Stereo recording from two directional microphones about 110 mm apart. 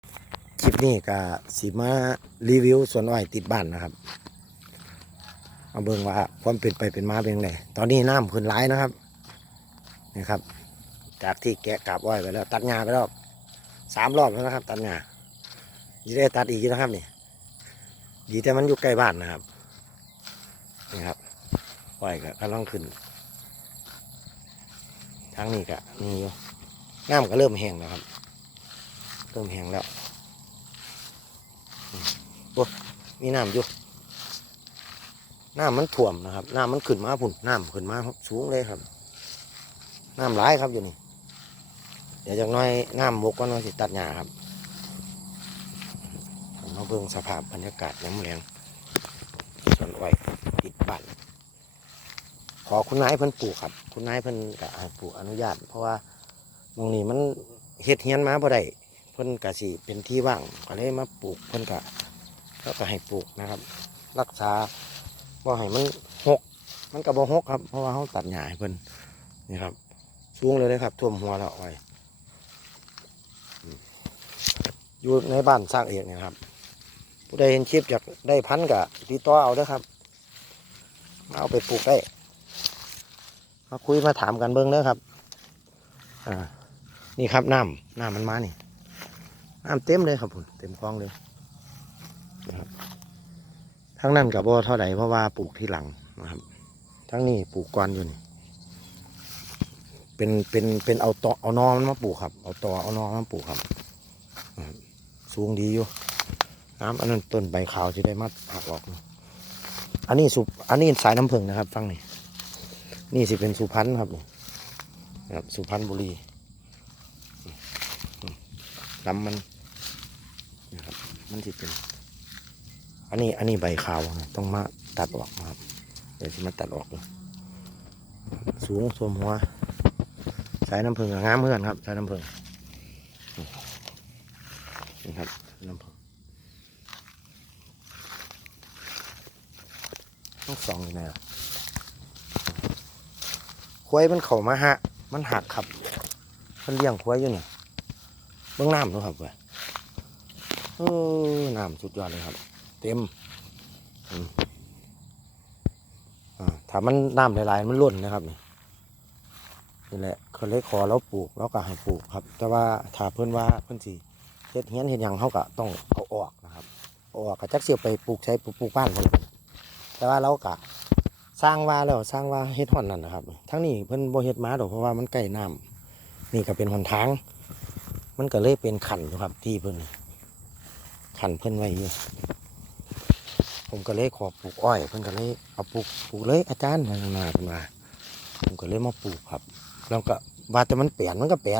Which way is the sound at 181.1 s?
40° right (ahead or behind).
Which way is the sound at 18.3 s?
25° right (ahead or behind).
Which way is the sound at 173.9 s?
25° right (ahead or behind).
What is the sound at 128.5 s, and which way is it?
Speech, 30° right (ahead or behind).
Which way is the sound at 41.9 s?
20° right (ahead or behind).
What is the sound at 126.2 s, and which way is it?
Speech, 15° right (ahead or behind).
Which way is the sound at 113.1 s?
25° right (ahead or behind).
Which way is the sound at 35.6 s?
25° right (ahead or behind).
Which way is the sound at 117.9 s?
10° right (ahead or behind).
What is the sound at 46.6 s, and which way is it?
Speech, 30° right (ahead or behind).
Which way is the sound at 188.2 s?
10° right (ahead or behind).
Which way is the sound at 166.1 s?
30° right (ahead or behind).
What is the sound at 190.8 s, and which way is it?
Speech, 30° right (ahead or behind).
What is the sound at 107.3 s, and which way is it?
Speech, 35° right (ahead or behind).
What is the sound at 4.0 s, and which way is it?
Walk, centre (ahead or behind).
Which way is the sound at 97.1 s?
40° right (ahead or behind).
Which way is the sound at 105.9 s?
5° right (ahead or behind).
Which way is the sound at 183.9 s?
15° right (ahead or behind).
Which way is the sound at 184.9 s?
10° right (ahead or behind).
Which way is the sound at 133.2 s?
10° left (ahead or behind).